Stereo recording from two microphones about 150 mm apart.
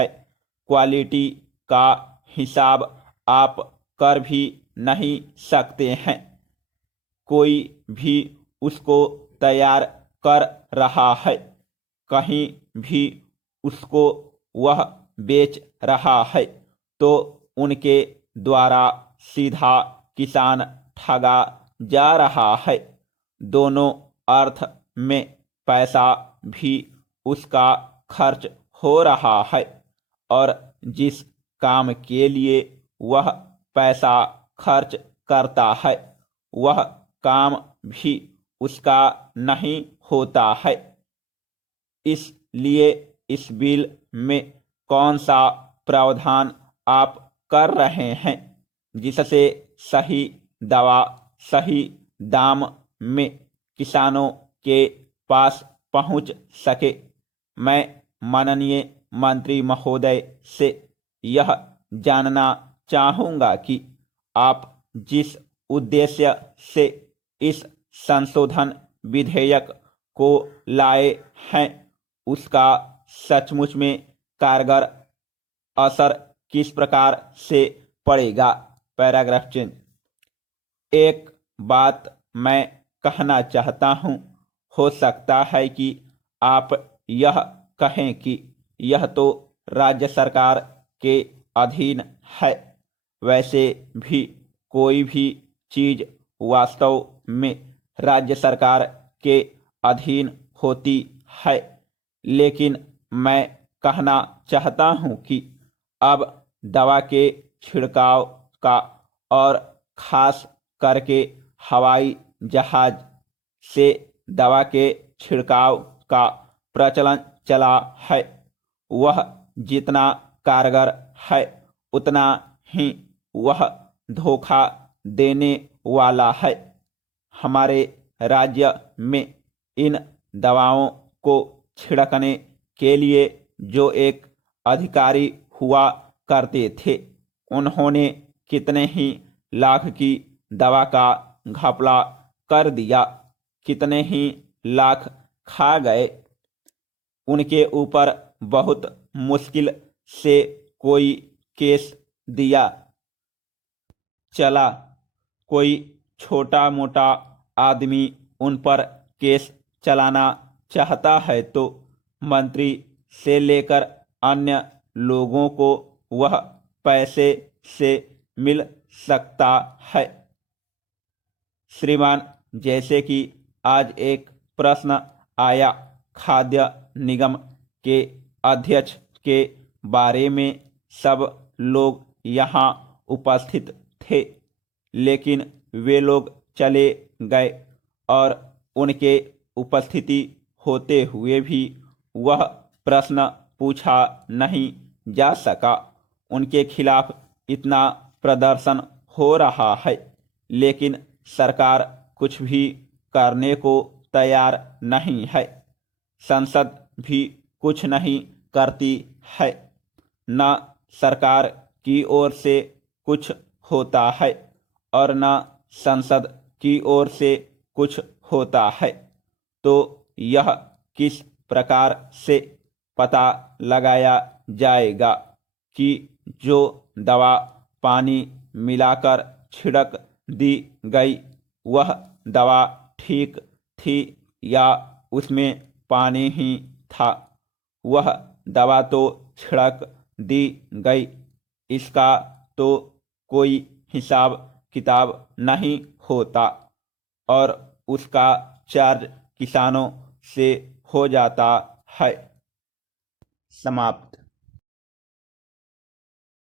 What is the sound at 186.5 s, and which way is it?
Speech, 50° right (ahead or behind).